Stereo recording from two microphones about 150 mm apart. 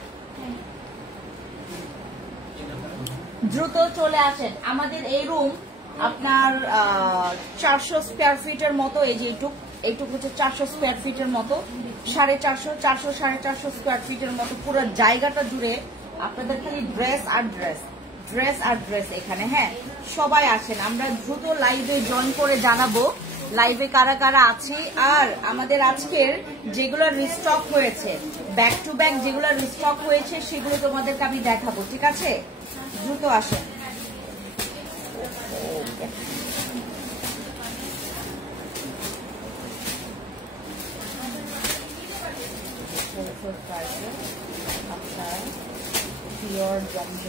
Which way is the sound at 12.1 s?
25° right (ahead or behind).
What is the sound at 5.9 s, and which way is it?
Speech, 20° right (ahead or behind).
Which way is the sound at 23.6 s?
20° right (ahead or behind).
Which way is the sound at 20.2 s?
15° right (ahead or behind).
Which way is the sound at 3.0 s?
20° right (ahead or behind).